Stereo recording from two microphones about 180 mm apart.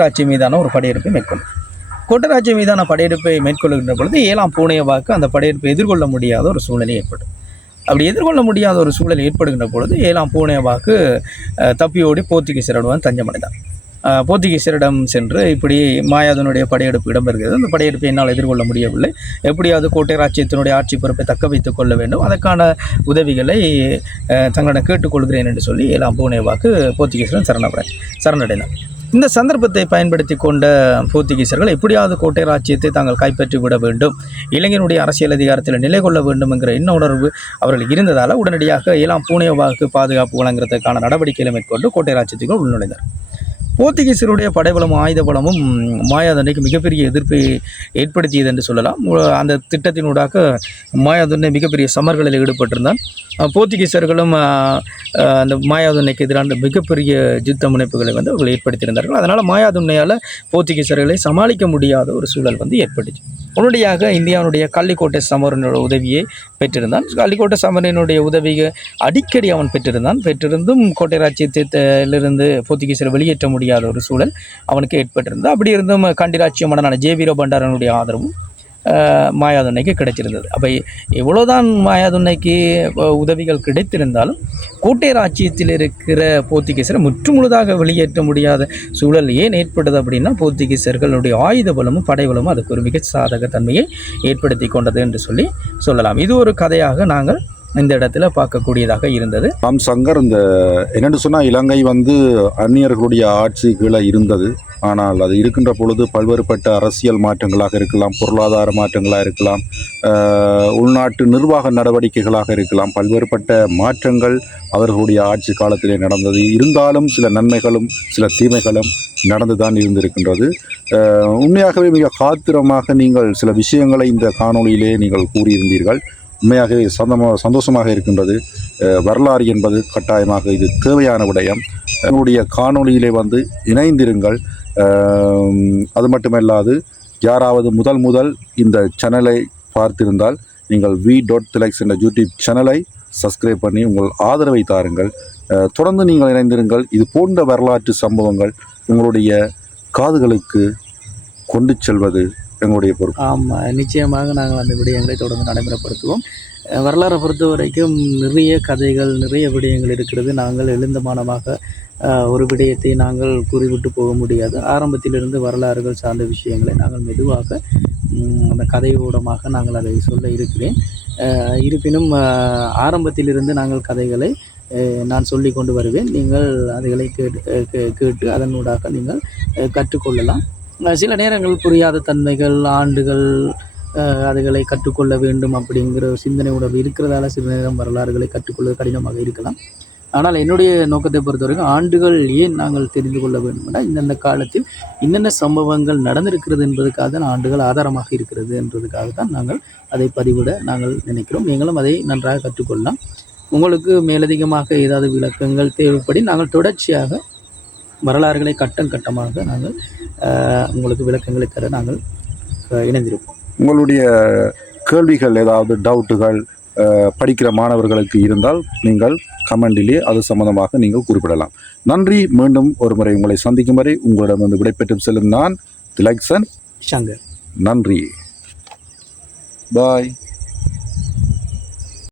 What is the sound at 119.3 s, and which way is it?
Speech, 5° left (ahead or behind).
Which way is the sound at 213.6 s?
5° left (ahead or behind).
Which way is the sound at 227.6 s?
5° left (ahead or behind).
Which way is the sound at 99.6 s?
10° left (ahead or behind).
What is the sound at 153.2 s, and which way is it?
Speech, 15° right (ahead or behind).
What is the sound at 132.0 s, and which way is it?
Speech, 5° left (ahead or behind).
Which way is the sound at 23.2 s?
10° right (ahead or behind).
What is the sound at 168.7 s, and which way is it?
Speech, 20° right (ahead or behind).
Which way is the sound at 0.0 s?
10° right (ahead or behind).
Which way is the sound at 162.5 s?
15° right (ahead or behind).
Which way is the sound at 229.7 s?
15° left (ahead or behind).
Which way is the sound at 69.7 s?
5° right (ahead or behind).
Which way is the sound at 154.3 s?
20° right (ahead or behind).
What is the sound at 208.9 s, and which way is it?
Speech, 15° right (ahead or behind).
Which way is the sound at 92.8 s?
10° right (ahead or behind).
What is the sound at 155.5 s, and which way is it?
Speech, 5° right (ahead or behind).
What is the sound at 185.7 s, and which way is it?
Speech, 20° right (ahead or behind).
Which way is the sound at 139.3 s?
5° left (ahead or behind).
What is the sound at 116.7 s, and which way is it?
Speech, 5° left (ahead or behind).